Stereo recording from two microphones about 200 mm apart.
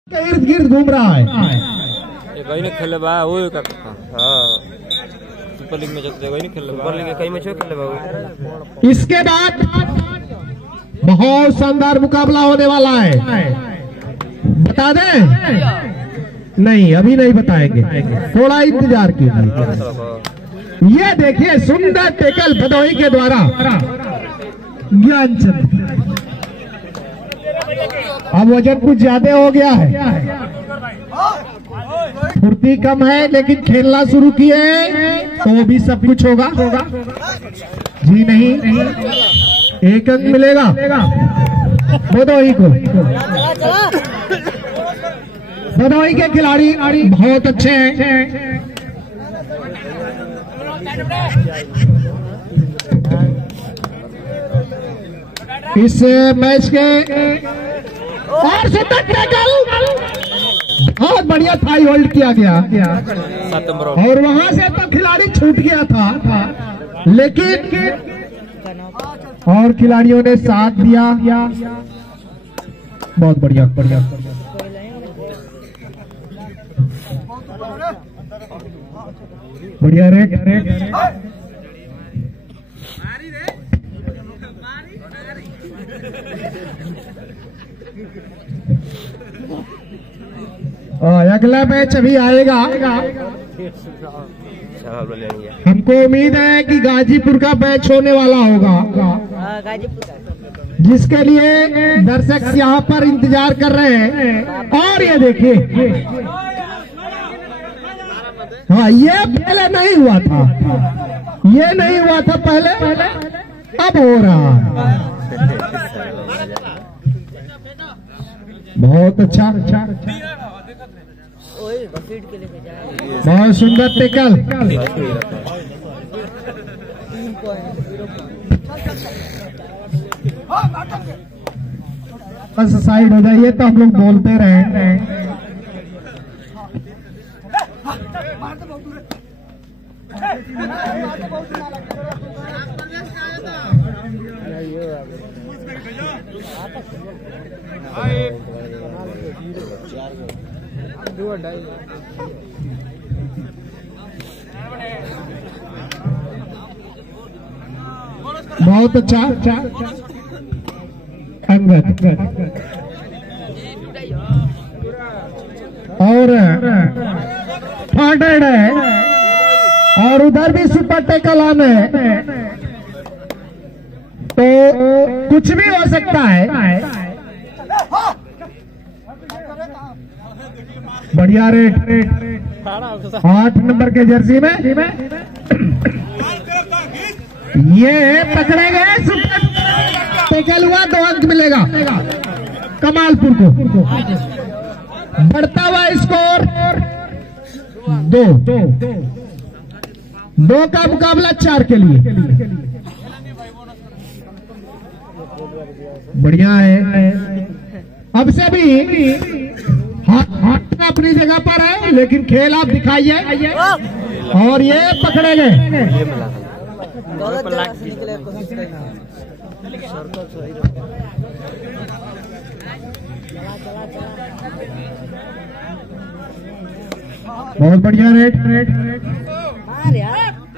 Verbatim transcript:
इर्द गिर्द घूम रहा है। ये कहीं नहीं खेले बा वो का हां सुपर लीग में जते कहीं नहीं खेले सुपर लीग कहीं में खेले बा। इसके बाद बहुत शानदार मुकाबला होने वाला है, बता दें? नहीं अभी नहीं बताएंगे, थोड़ा इंतजार कीजिए। ये देखिए सुंदर टेकल भदोही के द्वारा ज्ञानचंद। अब वजन कुछ ज्यादा हो गया है, फुर्ती कम है, लेकिन खेलना शुरू किए तो वो भी सब कुछ होगा। जी नहीं, एक अंक मिलेगा भदोही को। भदोही के खिलाड़ी बहुत अच्छे हैं। इस मैच के और सुंदर टैकल, बहुत बढ़िया थाई होल्ड किया गया और वहां से तो खिलाड़ी छूट गया था, लेकिन और खिलाड़ियों ने साथ दिया। बहुत बढ़िया बढ़िया। बढ़िया रेट रेट और अगला मैच अभी आएगा। हमको उम्मीद है कि गाजीपुर का मैच होने वाला होगा, जिसके लिए दर्शक यहाँ पर इंतजार कर रहे हैं। और ये देखिए, हाँ ये पहले नहीं हुआ था, ये नहीं हुआ था पहले, अब हो रहा है। बहुत अच्छा अच्छा बहुत सुंदर टेकल। बस साइड हो जाइए तो हम लोग बोलते रहे। बहुत अच्छा अच्छा अंगद। और हंड्रेड है और उधर भी सुपर टेकल आने है, तो कुछ भी हो सकता है। बढ़िया रेट रेट आठ नंबर के जर्सी में ये पकड़े गए, सुपर टेकल हुआ, दो अंक मिलेगा कमालपुर को। बढ़ता हुआ स्कोर दो दो का मुकाबला चार के लिए। बढ़िया है। अब से भी हाथ हाथ अपनी जगह पर है, लेकिन खेल आप दिखाइए। और ये पकड़े गए। बहुत बढ़िया रेट रेट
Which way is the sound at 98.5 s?
35° left (ahead or behind).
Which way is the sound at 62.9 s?
50° right (ahead or behind).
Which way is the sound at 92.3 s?
10° right (ahead or behind).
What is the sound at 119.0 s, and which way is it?
A man's voice, 10° left (ahead or behind).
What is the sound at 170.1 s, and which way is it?
A man's voice, 10° right (ahead or behind).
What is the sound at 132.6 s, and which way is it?
A man's voice, 15° right (ahead or behind).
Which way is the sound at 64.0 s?
30° left (ahead or behind).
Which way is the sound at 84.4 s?
60° right (ahead or behind).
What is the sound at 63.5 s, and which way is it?
A man's voice, 25° right (ahead or behind).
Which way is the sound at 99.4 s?
5° right (ahead or behind).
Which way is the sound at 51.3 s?
45° left (ahead or behind).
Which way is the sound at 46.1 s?
35° left (ahead or behind).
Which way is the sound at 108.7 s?
10° right (ahead or behind).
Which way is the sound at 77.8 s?
5° right (ahead or behind).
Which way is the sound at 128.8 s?
55° left (ahead or behind).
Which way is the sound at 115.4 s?
15° right (ahead or behind).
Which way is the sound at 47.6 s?
45° left (ahead or behind).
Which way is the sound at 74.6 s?
5° right (ahead or behind).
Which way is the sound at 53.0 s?
15° right (ahead or behind).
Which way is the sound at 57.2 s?
45° left (ahead or behind).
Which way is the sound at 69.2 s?
10° right (ahead or behind).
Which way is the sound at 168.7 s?
35° left (ahead or behind).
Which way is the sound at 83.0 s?
55° right (ahead or behind).